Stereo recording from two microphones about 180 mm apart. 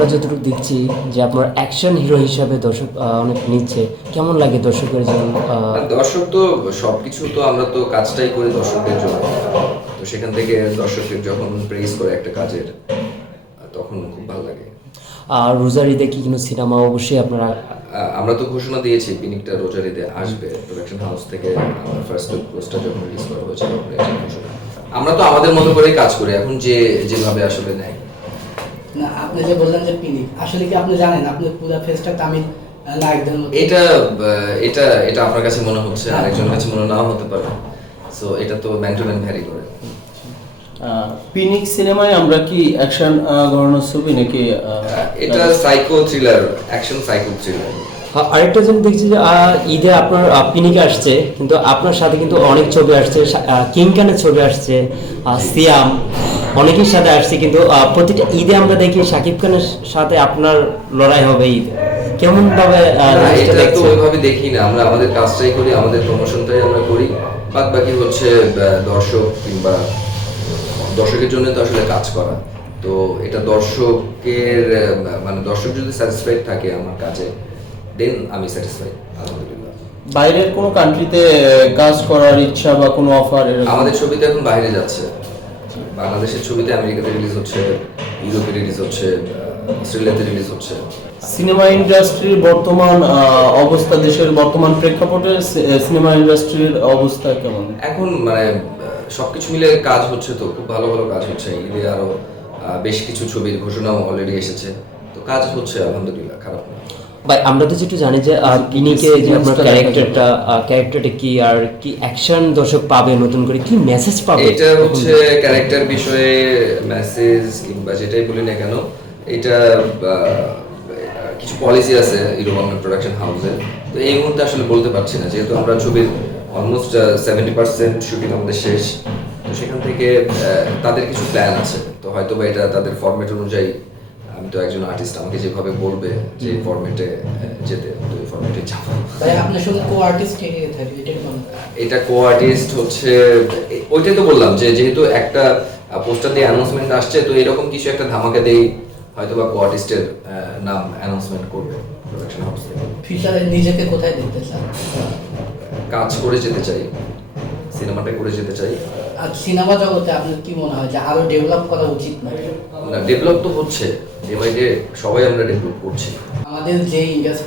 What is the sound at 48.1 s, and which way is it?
A man's voice, 30° right (ahead or behind).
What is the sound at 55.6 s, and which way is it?
A man's voice, 40° right (ahead or behind).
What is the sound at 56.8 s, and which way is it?
A man's voice, 35° right (ahead or behind).